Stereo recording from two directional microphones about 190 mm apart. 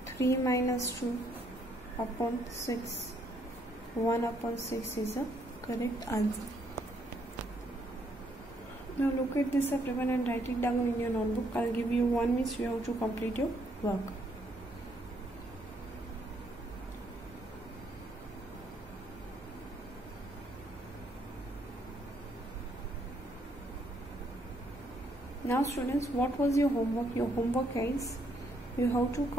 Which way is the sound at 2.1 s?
15° left (ahead or behind).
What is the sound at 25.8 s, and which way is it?
A woman's voice, 15° left (ahead or behind).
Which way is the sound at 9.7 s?
10° left (ahead or behind).